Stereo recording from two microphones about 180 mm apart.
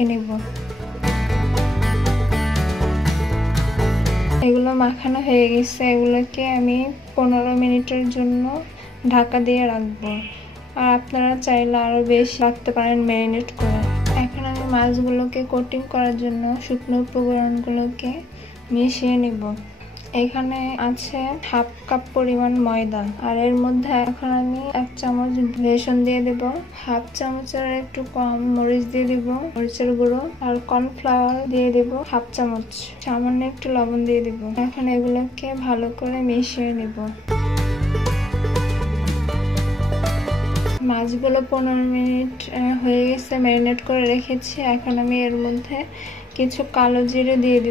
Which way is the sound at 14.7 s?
35° left (ahead or behind).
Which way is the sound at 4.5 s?
35° left (ahead or behind).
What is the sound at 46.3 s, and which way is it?
A woman's voice, 40° left (ahead or behind).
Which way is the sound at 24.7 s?
30° left (ahead or behind).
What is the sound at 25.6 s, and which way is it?
A woman's voice, 35° left (ahead or behind).